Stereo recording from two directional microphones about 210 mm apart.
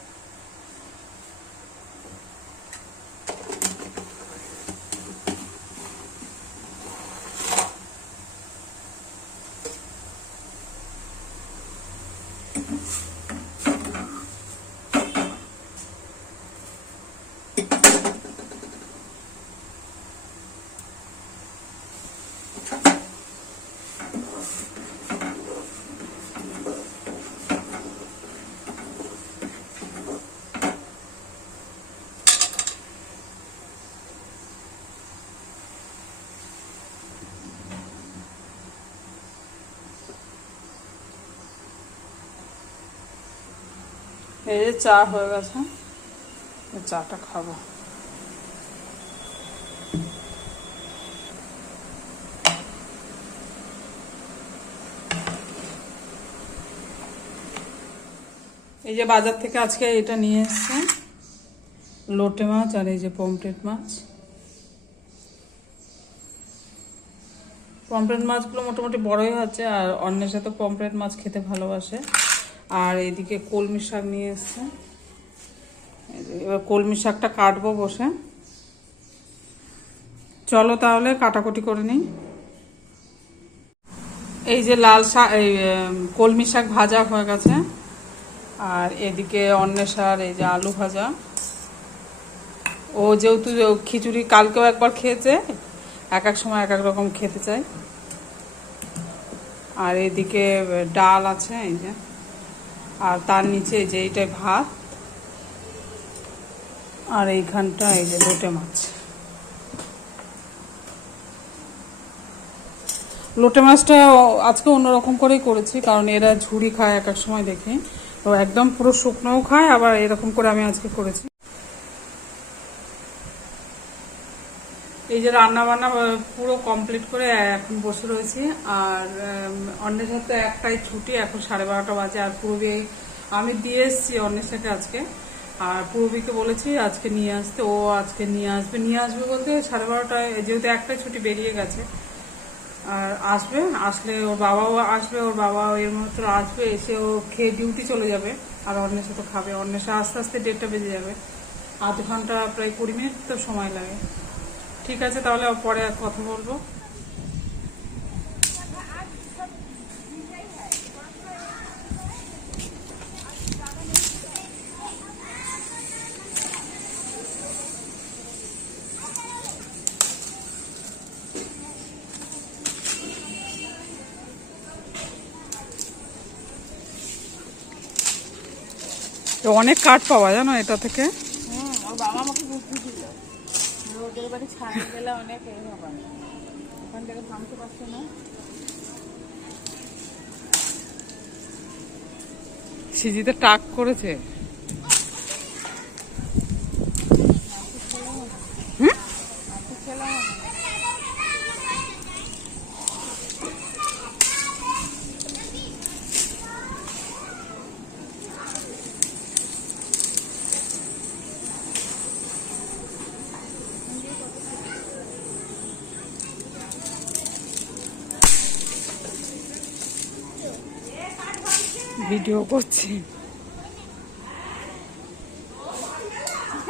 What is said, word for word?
এই যে চা হয়ে গেছে, চাটা খাবো। এই যে বাজার থেকে আজকে এটা নিয়ে এসছে, লোটে মাছ আর এই যে পমফ্রেট মাছ। পমফ্রেট মাছগুলো মোটামুটি বড়ই হচ্ছে, আর অন্যের সাথে পমফ্রেট মাছ খেতে ভালোবাসে। আর এদিকে কলমি শাক নিয়ে এসছে, এবার কলমি শাকটা কাটবো বসে। চলো তাহলে কাটাকুটি করে নিই। এই যে লাল শাক, এই কলমি শাক ভাজা হয়ে গেছে, আর এদিকে অন্বেষার এই যে আলু ভাজা। ও যেহেতু খিচুড়ি কালকেও একবার খেয়েছে, এক এক সময় এক এক রকম খেতে চাই। আর এদিকে ডাল আছে এই যে, আর তার নিচে যে এইটাই ভাত, আর এইখানটা এই যে লোটে মাছ। লোটে মাছটা আজকে অন্যরকম করেই করেছি, কারণ এরা ঝুড়ি খায় এক এক সময় দেখি, তো একদম পুরো শুকনোও খায়, আবার এরকম করে আমি আজকে করেছি। এই যে রান্না বান্না পুরো কমপ্লিট করে এখন বসে রয়েছি। আর অন্যের সাথে একটাই ছুটি, এখন সাড়ে বারোটা বাজে। আর পূর্বে আমি দিয়ে এসছি অন্যের সাথে আজকে, আর পূর্বীকে বলেছি আজকে নিয়ে আসতে, ও আজকে নিয়ে আসবে। নিয়ে আসবে বলতে সাড়ে বারোটায়, যেহেতু একটাই ছুটি বেরিয়ে গেছে, আর আসবে। আসলে ওর বাবাও আসবে, ওর বাবা এর মাত্র আসবে, এসে ও খেয়ে ডিউটি চলে যাবে, আর অন্যের সাথে খাবে। অন্যের সাথে আস্তে আস্তে দেড়টা বেজে যাবে, আধ ঘন্টা প্রায় কুড়ি মিনিট তো সময় লাগে। ঠিক আছে, তাহলে পরে কথা বলবো। অনেক কাঠ পাওয়া জানো এটা থেকে। বাবা আমাকে বুঝতে দিল, ওদের বাড়ি ছাড়ে গেলে অনেক এ হবে, ওখান থেকে থামতে পারছে না। সিজিতে টাক করেছে। ভিডিও করছি।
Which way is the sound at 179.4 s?
15° right (ahead or behind).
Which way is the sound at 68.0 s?
10° right (ahead or behind).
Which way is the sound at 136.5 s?
10° right (ahead or behind).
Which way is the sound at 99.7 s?
5° left (ahead or behind).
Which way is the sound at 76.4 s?
5° left (ahead or behind).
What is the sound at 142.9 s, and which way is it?
Speech, 15° right (ahead or behind).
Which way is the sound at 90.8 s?
Centre (ahead or behind).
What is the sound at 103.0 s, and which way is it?
Speech, 5° left (ahead or behind).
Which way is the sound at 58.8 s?
Centre (ahead or behind).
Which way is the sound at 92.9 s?
Centre (ahead or behind).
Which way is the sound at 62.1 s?
Centre (ahead or behind).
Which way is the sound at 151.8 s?
15° right (ahead or behind).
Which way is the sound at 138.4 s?
10° right (ahead or behind).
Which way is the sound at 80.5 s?
5° left (ahead or behind).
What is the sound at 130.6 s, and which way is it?
Speech, 10° right (ahead or behind).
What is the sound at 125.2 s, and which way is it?
Speech, 10° right (ahead or behind).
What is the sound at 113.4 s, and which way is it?
Speech, 30° left (ahead or behind).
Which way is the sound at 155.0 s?
10° right (ahead or behind).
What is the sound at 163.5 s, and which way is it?
Whip, 5° right (ahead or behind).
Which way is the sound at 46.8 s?
Centre (ahead or behind).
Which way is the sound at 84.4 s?
5° left (ahead or behind).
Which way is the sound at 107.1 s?
10° left (ahead or behind).